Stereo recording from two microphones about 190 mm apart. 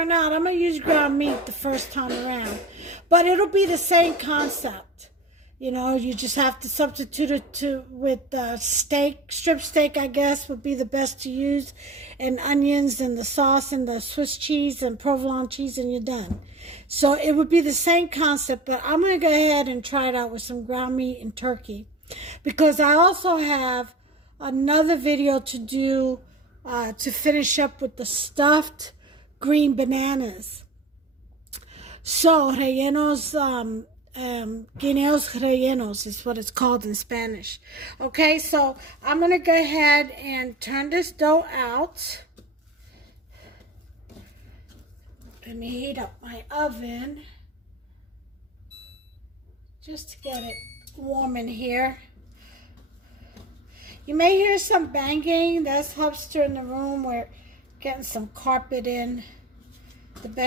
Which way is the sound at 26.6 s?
45° right (ahead or behind).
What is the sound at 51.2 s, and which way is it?
Child singing, 50° right (ahead or behind).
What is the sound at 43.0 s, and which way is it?
Gasp, 60° right (ahead or behind).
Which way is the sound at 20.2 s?
30° right (ahead or behind).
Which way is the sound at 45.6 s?
45° right (ahead or behind).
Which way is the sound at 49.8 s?
30° right (ahead or behind).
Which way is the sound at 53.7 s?
50° right (ahead or behind).